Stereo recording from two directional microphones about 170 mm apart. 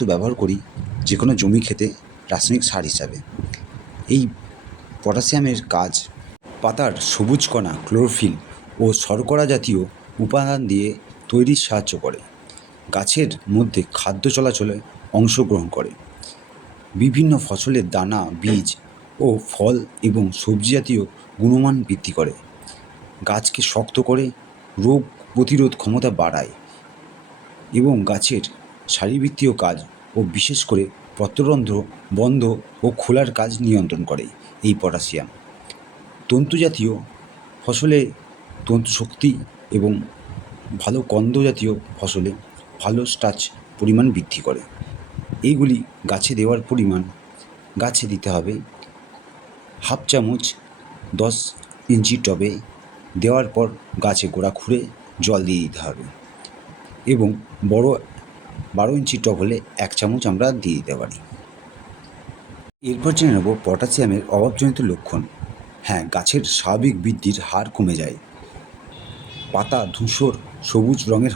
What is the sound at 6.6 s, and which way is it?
Speech, 40° right (ahead or behind).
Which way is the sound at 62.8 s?
40° right (ahead or behind).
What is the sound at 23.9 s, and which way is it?
Speech, 40° right (ahead or behind).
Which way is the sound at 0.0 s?
25° right (ahead or behind).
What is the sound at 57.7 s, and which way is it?
Speech, 35° right (ahead or behind).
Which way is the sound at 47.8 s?
35° right (ahead or behind).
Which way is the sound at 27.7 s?
40° right (ahead or behind).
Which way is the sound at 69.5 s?
40° right (ahead or behind).